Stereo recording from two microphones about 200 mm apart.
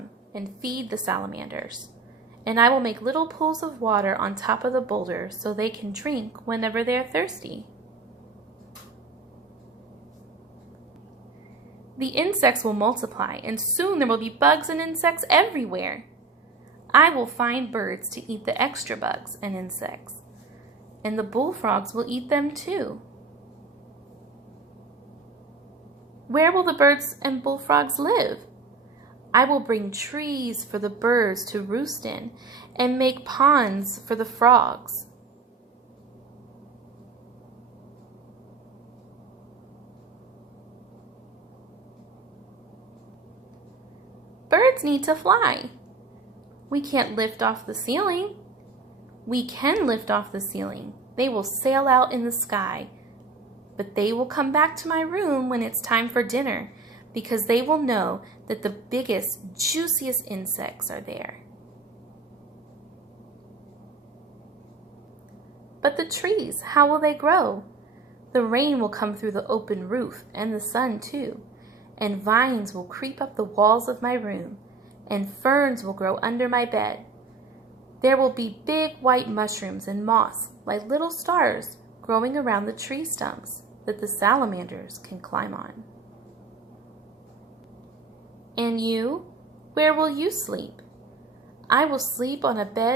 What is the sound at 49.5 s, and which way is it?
A woman's voice, 20° right (ahead or behind).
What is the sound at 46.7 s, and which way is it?
A woman's voice, 20° right (ahead or behind).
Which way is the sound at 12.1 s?
20° right (ahead or behind).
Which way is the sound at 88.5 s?
20° right (ahead or behind).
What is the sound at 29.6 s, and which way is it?
A woman's voice, 15° right (ahead or behind).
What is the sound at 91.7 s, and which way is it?
A woman's voice, 20° right (ahead or behind).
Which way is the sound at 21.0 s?
15° right (ahead or behind).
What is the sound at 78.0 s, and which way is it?
A woman's voice, 15° right (ahead or behind).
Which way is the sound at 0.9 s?
20° right (ahead or behind).